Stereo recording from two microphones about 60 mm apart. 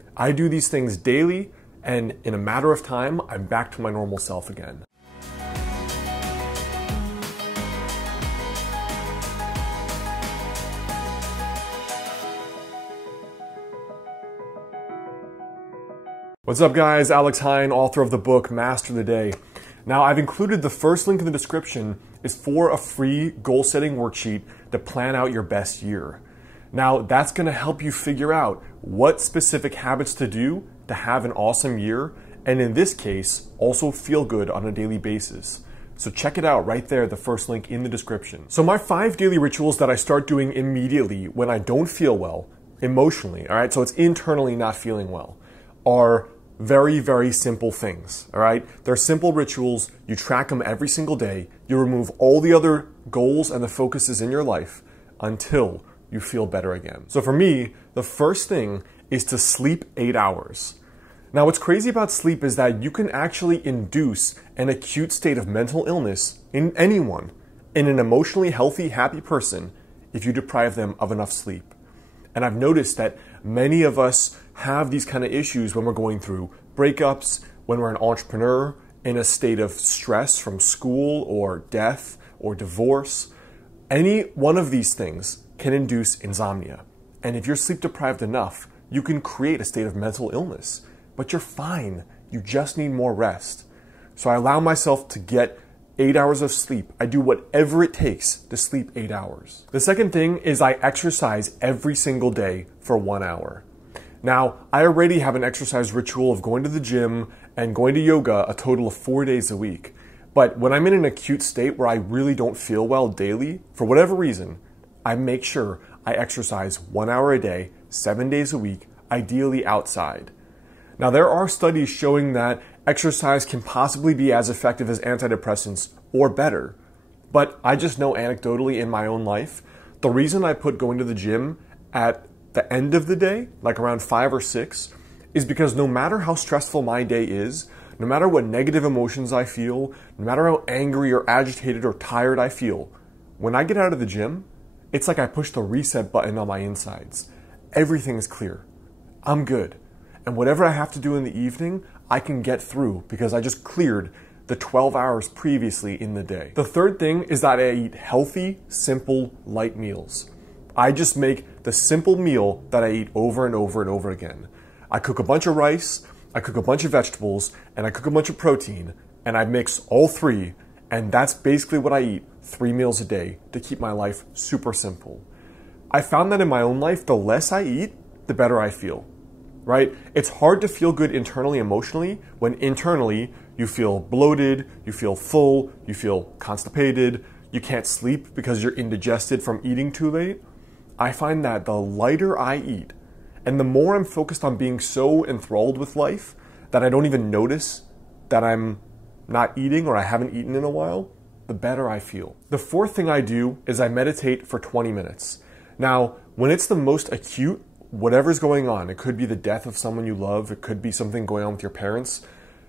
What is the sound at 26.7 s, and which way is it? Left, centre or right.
Speech, right.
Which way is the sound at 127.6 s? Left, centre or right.
Right.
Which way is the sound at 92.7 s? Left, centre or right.
Right.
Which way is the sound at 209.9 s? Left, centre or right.
Right.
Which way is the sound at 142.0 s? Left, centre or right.
Right.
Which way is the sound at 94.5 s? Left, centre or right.
Right.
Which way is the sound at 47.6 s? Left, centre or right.
Right.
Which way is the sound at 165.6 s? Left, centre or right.
Right.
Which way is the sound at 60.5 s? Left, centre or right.
Right.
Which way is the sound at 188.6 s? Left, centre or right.
Right.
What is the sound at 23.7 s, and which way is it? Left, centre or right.
Speech, right.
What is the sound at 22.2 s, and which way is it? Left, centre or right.
Speech, right.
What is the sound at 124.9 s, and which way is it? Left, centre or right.
Speech, right.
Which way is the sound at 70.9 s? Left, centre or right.
Right.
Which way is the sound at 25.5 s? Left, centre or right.
Right.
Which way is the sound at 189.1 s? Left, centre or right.
Right.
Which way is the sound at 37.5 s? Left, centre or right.
Right.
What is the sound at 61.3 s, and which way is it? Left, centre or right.
Speech, right.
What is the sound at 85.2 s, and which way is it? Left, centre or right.
Speech, right.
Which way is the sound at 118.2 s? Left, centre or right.
Right.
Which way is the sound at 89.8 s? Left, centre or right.
Right.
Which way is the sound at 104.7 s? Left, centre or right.
Right.